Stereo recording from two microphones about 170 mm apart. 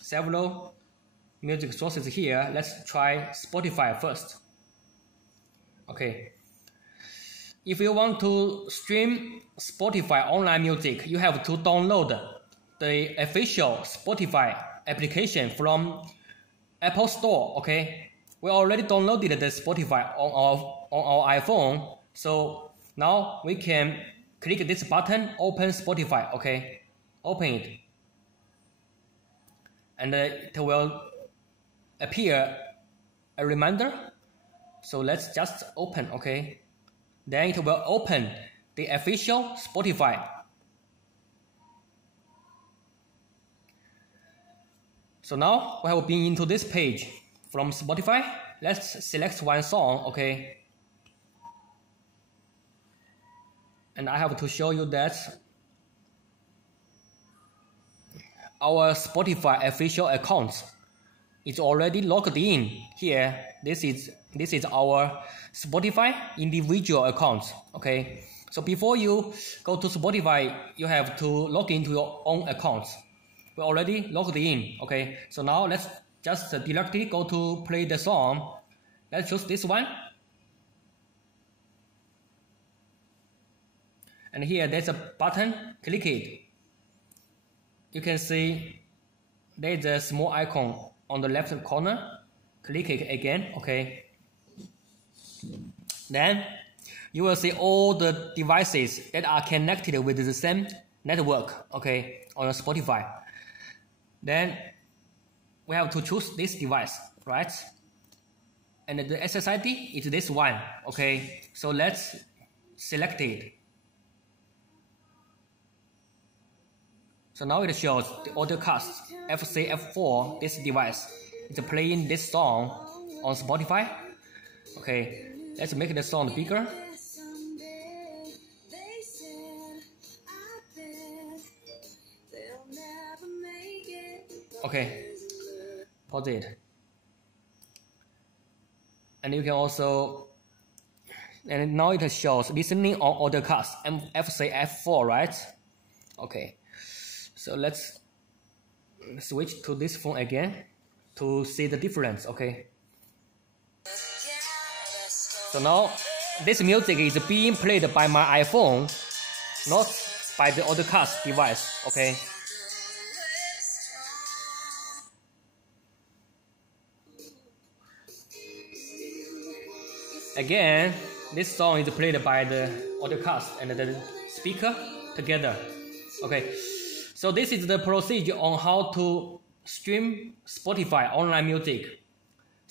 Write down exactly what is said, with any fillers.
several music sources here. Let's try Spotify first. Okay. If you want to stream Spotify online music, you have to download the official Spotify application from Apple Store. Okay. We already downloaded the Spotify on our, on our iPhone. So now we can click this button, open Spotify. Okay. Open it. And it will appear a reminder. So let's just open, okay? Then it will open the official Spotify. So now we have been into this page from Spotify. Let's select one song, okay? And I have to show you that our Spotify official account is already logged in here. This is this is our Spotify individual account. Okay, so before you go to Spotify, you have to log into your own account. We already logged in. Okay, so now let's just directly go to play the song. Let's choose this one. And here there's a button. Click it. You can see there's a small icon on the left corner. Click it again, okay. Then you will see all the devices that are connected with the same network, okay, on Spotify. Then we have to choose this device, right? And the S S I D is this one, okay. So let's select it. So now it shows the AudioCast F C F four, this device is playing this song on Spotify. Okay, let's make the sound bigger. Okay, pause it. And you can also, and now it shows listening on AudioCast F C F four, right? Okay. So let's switch to this phone again to see the difference, okay? So now this music is being played by my iPhone, not by the AudioCast device, okay? Again, this song is played by the AudioCast and the speaker together, okay? So this is the procedure on how to stream Spotify online music.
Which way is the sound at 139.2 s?
70° right (ahead or behind).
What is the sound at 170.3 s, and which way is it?
Speech, 65° right (ahead or behind).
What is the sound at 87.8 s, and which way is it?
Speech, 75° right (ahead or behind).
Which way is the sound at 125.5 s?
70° right (ahead or behind).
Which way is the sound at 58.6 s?
75° right (ahead or behind).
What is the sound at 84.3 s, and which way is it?
Speech, 70° right (ahead or behind).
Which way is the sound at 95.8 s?
65° right (ahead or behind).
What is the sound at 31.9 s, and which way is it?
A man's voice, 75° right (ahead or behind).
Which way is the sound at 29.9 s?
70° right (ahead or behind).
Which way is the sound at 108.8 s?
75° right (ahead or behind).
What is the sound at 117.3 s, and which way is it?
A man's voice, 75° right (ahead or behind).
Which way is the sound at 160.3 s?
55° right (ahead or behind).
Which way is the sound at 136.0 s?
75° right (ahead or behind).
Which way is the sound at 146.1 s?
70° right (ahead or behind).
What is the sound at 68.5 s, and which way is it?
Speech, 75° right (ahead or behind).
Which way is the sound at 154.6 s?
25° right (ahead or behind).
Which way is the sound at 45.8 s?
75° right (ahead or behind).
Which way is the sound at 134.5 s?
70° right (ahead or behind).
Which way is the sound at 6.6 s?
80° right.